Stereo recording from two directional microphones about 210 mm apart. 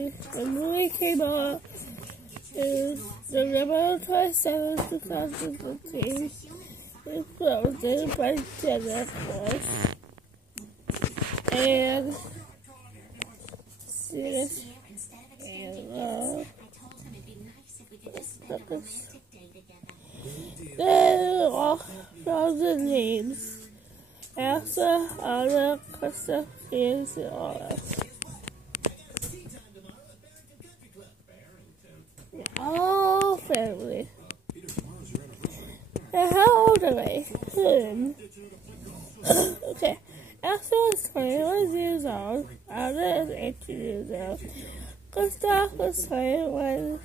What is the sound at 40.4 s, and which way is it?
A woman's voice, 10° right (ahead or behind).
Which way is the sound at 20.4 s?
5° right (ahead or behind).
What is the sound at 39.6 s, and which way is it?
Cough, 10° right (ahead or behind).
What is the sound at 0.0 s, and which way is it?
Female singing, 10° left (ahead or behind).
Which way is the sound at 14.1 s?
15° right (ahead or behind).